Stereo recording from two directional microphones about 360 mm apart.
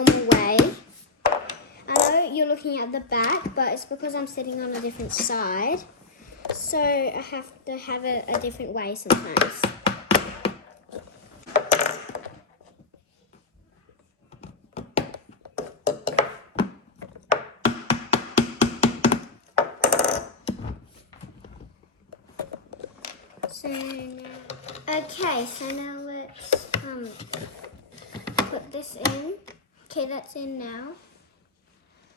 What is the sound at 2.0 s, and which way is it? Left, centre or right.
A child's voice, left.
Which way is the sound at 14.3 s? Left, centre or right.
Centre.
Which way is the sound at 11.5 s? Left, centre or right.
Centre.